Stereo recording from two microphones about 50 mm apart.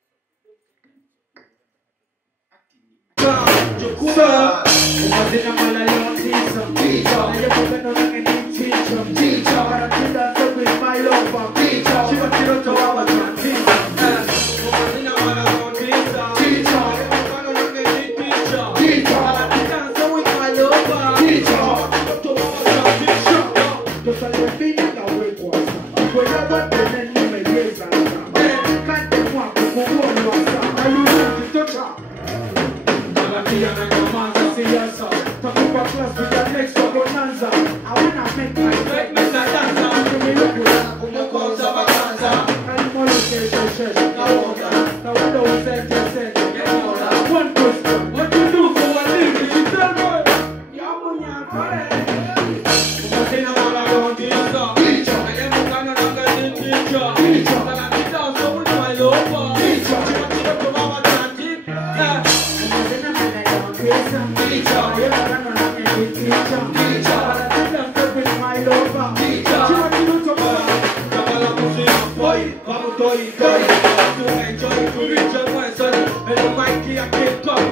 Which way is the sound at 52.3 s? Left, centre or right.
Right.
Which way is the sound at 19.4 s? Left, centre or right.
Right.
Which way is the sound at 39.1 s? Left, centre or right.
Right.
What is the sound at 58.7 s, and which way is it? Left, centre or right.
Music, right.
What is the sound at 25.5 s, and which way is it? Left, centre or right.
Music, right.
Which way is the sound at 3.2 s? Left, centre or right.
Right.